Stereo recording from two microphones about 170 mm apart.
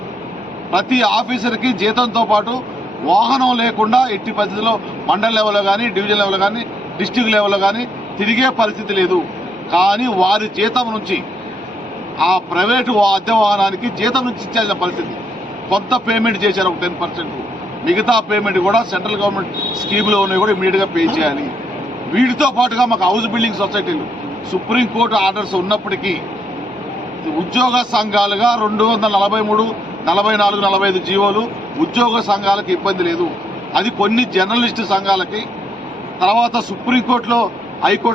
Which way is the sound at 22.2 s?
5° right (ahead or behind).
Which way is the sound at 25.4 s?
30° right (ahead or behind).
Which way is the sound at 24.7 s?
5° right (ahead or behind).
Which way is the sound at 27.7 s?
Centre (ahead or behind).